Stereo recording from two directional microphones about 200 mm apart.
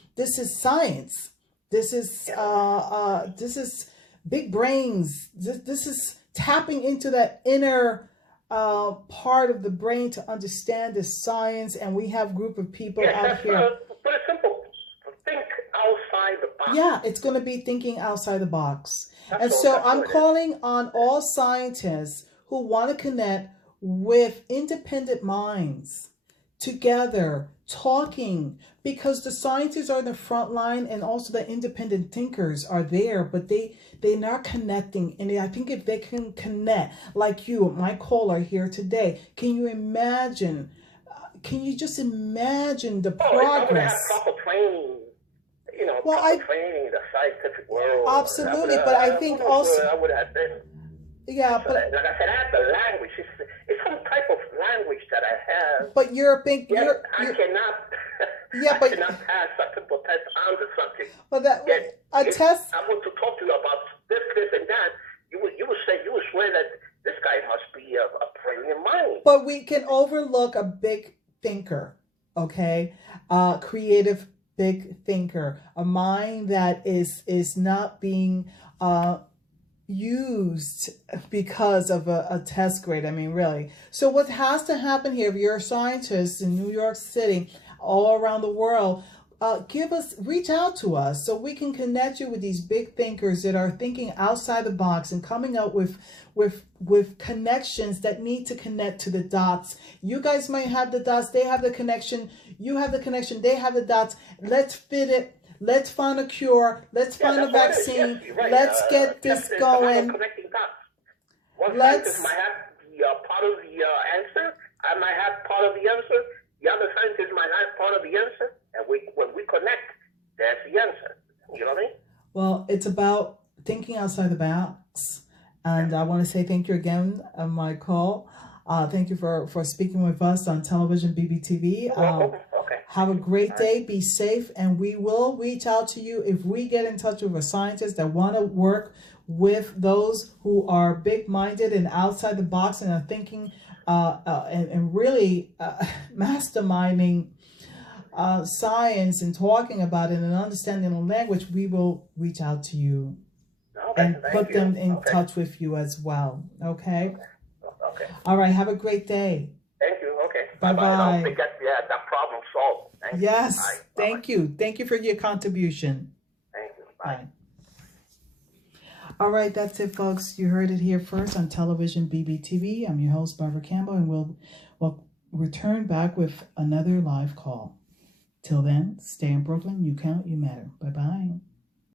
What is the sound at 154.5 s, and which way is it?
Speech, 20° left (ahead or behind).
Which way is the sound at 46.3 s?
45° right (ahead or behind).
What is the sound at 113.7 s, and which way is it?
Radio, 45° right (ahead or behind).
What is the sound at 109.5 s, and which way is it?
A woman's voice, 45° right (ahead or behind).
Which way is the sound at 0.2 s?
20° left (ahead or behind).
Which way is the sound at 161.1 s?
10° left (ahead or behind).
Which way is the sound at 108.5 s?
20° left (ahead or behind).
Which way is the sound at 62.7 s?
45° right (ahead or behind).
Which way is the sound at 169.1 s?
20° right (ahead or behind).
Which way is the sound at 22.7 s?
20° left (ahead or behind).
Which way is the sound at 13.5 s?
45° right (ahead or behind).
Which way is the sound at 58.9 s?
45° right (ahead or behind).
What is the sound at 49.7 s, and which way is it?
Speech, 45° right (ahead or behind).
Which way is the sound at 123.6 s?
25° left (ahead or behind).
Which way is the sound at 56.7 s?
45° right (ahead or behind).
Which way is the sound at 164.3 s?
30° right (ahead or behind).